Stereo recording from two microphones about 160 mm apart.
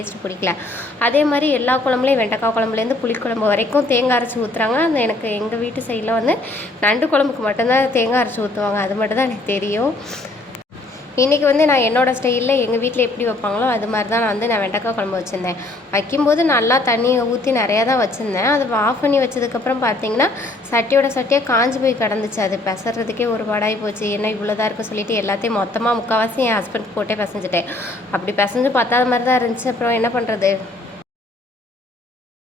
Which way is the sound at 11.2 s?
15° left (ahead or behind).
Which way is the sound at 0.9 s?
10° left (ahead or behind).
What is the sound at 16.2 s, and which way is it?
A woman's voice, 15° left (ahead or behind).